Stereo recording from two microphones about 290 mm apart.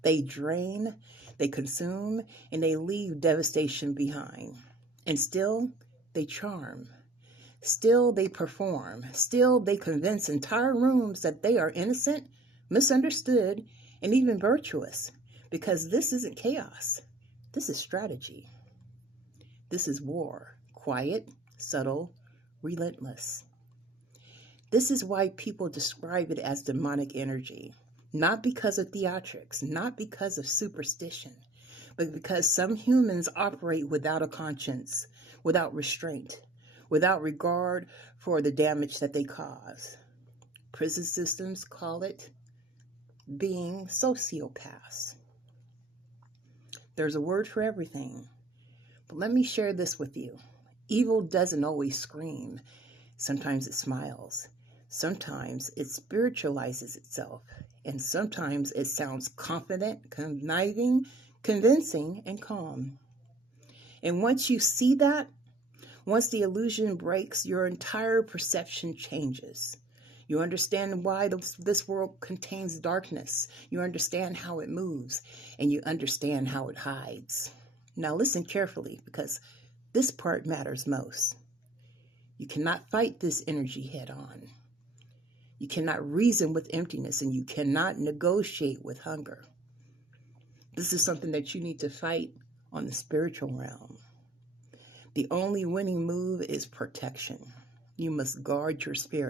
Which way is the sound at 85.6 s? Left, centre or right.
Centre.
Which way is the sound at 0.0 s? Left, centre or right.
Centre.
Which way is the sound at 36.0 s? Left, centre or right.
Centre.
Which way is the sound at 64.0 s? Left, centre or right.
Centre.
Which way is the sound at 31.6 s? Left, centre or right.
Centre.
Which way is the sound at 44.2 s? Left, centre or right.
Centre.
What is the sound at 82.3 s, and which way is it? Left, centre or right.
Speech, centre.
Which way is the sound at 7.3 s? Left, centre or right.
Centre.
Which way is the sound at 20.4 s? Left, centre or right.
Centre.